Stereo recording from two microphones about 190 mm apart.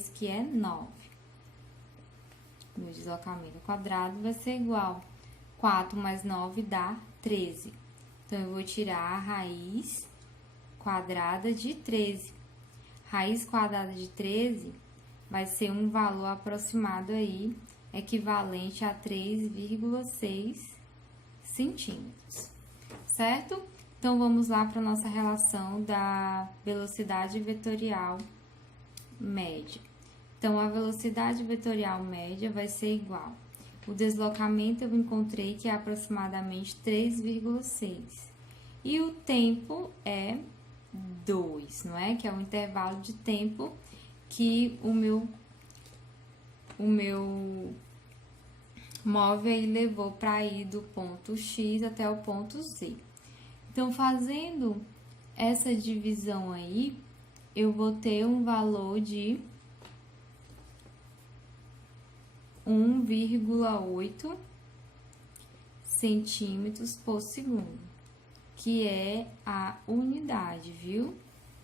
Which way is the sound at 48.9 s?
20° left (ahead or behind).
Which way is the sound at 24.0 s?
15° left (ahead or behind).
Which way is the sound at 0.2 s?
15° left (ahead or behind).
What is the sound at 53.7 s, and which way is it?
Speech, 5° left (ahead or behind).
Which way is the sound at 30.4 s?
20° left (ahead or behind).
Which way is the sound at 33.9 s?
15° left (ahead or behind).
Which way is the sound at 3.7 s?
15° left (ahead or behind).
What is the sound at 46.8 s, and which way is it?
A woman's voice, 15° left (ahead or behind).